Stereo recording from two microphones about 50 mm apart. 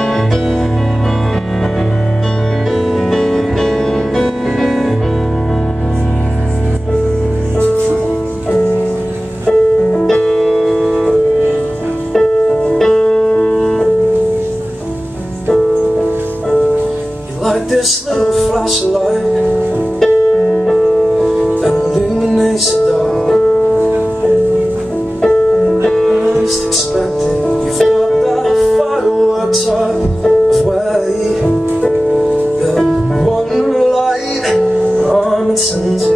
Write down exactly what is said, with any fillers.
Like this little flashlight that illuminates the dark. When I least expect it, you've got that firework type of way, the one light I'm attentive.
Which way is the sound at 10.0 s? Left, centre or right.
Centre.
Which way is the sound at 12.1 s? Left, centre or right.
Centre.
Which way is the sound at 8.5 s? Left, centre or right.
Left.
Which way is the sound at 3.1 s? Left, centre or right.
Centre.